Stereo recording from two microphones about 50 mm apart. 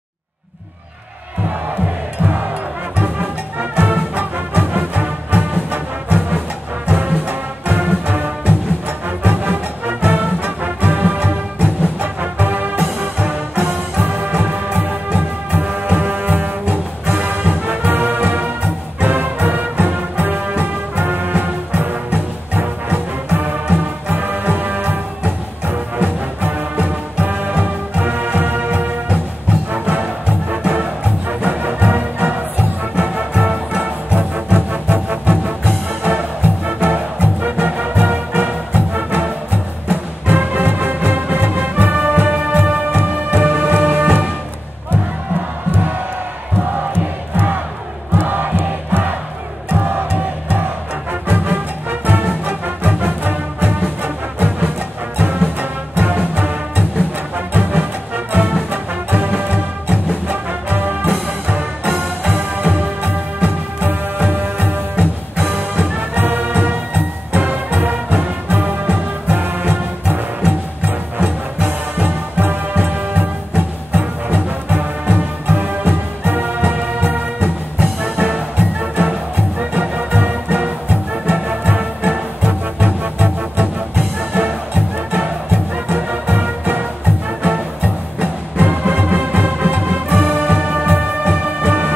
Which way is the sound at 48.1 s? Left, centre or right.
Right.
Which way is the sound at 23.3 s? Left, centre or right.
Right.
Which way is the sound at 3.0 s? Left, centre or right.
Right.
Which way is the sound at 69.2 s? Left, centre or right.
Right.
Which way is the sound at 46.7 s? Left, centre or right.
Right.